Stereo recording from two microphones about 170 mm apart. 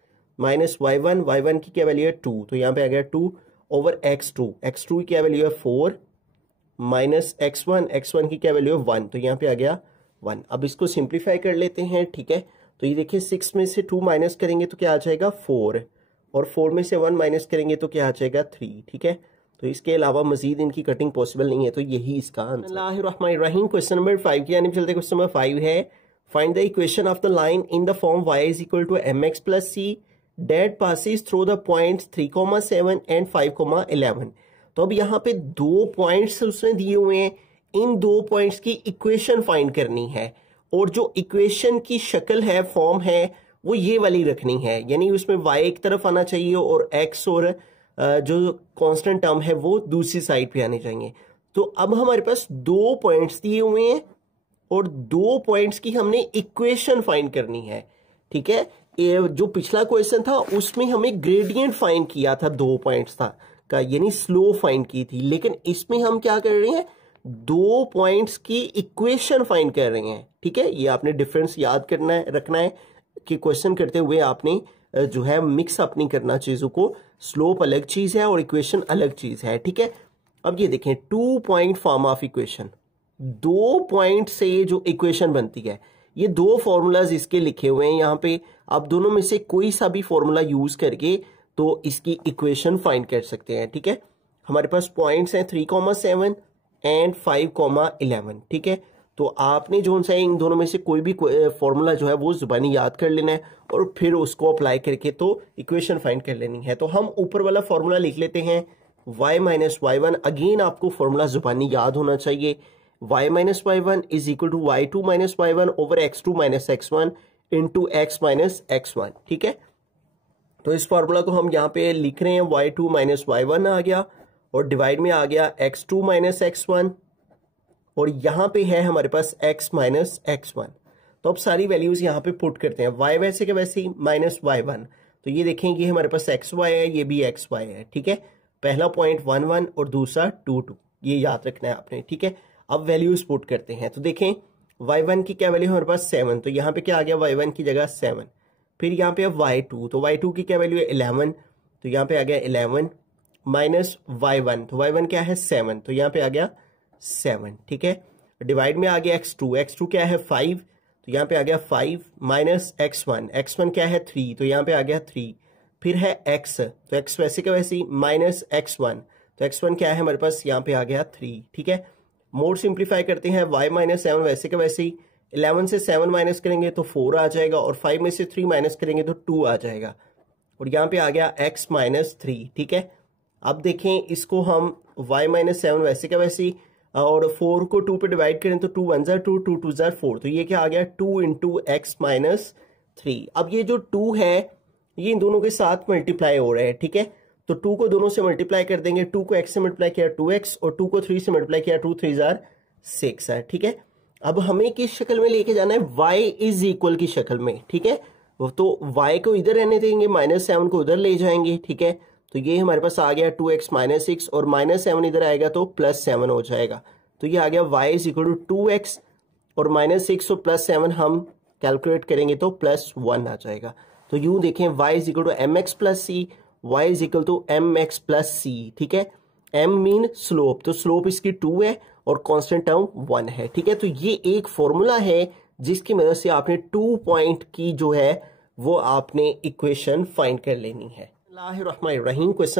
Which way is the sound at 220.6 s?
35° right (ahead or behind).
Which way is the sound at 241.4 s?
30° right (ahead or behind).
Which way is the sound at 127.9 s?
45° right (ahead or behind).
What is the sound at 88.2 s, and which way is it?
Speech, 35° right (ahead or behind).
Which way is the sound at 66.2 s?
35° right (ahead or behind).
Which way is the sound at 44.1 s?
40° right (ahead or behind).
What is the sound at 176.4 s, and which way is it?
Speech, 50° right (ahead or behind).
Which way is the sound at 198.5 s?
45° right (ahead or behind).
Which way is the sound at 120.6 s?
45° right (ahead or behind).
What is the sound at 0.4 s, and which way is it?
Speech, 45° right (ahead or behind).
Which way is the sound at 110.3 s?
40° right (ahead or behind).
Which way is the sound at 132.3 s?
50° right (ahead or behind).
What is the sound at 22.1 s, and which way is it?
Speech, 35° right (ahead or behind).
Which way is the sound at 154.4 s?
50° right (ahead or behind).